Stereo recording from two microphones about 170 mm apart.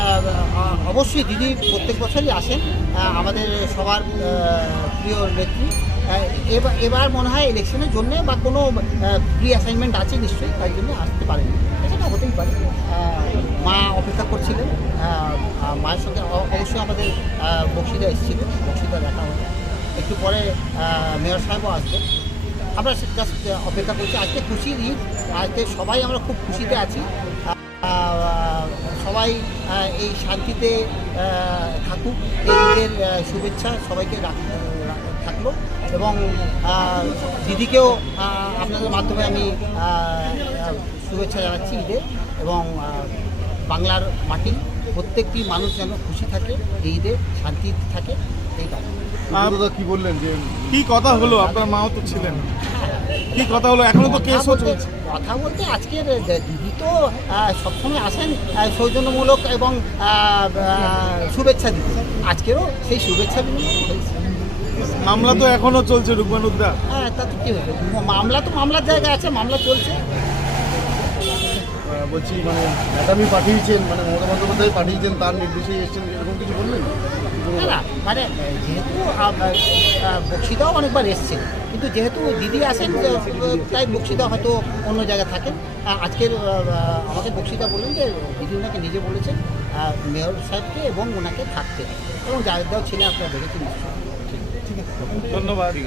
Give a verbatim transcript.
অবশ্যই দিদি প্রত্যেক বছরই আসেন, আমাদের সবার প্রিয় নেত্রী। এবার এবার মনে হয় ইলেকশনের জন্য বা কোনো প্রি অ্যাসাইনমেন্ট আছে নিশ্চয়ই, তাই জন্য আসতে পারেনি, সেটা হতেই পারে। মা অপেক্ষা করছিলেন, মায়ের সঙ্গে অবশ্যই আমাদের বক্সিদা এসেছিলেন, বক্সিদা দেখা হলো। একটু পরে মেয়র সাহেবও আসবেন, আমরা জাস্ট অপেক্ষা করছি। আজকে খুশির ঈদ, আজকে সবাই আমরা খুব খুশিতে আছি, সবাই এই শান্তিতে থাকুক, এই ঈদের শুভেচ্ছা সবাইকে থাকলো। এবং দিদিকেও আপনাদের মাধ্যমে আমি শুভেচ্ছা জানাচ্ছি ঈদে, এবং বাংলার মাটি প্রত্যেকটি মানুষ যেন খুশি থাকে, এই ঈদে শান্তি থাকে, এই কারণে। দাদা কি বললেন, যে কি কথা হলো, আপনার মাও তো ছিলেন, কি কথা হলো? এখনো তো কেস হচ্ছে। কথা বলতে আজকের দিদি তো সবসময় আসেন সৌজন্যমূলক এবং শুভেচ্ছা দিতে, আজকেরও সেই শুভেচ্ছা মামলা তো এখনো চলছে রূপবানুদা। হ্যাঁ, তা তো কি হয়েছে, মামলা তো মামলার জায়গায় আছে, মামলা চলছে। বলছি মানে ম্যাডামই পাঠিয়েছেন, মানে মমতা বন্দ্যোপাধ্যায় পাঠিয়েছেন, তার নির্দেশেই এসেছেন, এরকম কিছু বললেন না? মানে যেহেতু বক্সিদাও অনেকবার এসছে, কিন্তু যেহেতু দিদি আসেন তাই বক্সিদা হয়তো অন্য জায়গায় থাকেন। আজকের আমাকে বক্সিদা বললেন যে দিদি ওনাকে নিজে বলেছেন মেয়র সাহেবকে এবং ওনাকে থাকতে, এবং জায়গাটাও ছিলেন, আপনারা দেখেছেন নিশ্চয়ই। ঠিক আছে, ধন্যবাদ।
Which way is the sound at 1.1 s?
40° left (ahead or behind).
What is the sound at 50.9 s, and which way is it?
Speech, 25° left (ahead or behind).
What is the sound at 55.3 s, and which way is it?
Speech, 5° left (ahead or behind).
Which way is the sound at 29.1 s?
10° left (ahead or behind).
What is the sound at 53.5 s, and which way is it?
Speech, 25° left (ahead or behind).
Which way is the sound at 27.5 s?
15° left (ahead or behind).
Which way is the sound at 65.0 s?
25° left (ahead or behind).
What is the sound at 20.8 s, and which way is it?
Speech, 10° left (ahead or behind).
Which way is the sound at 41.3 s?
10° left (ahead or behind).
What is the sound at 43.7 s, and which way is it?
Speech, 10° left (ahead or behind).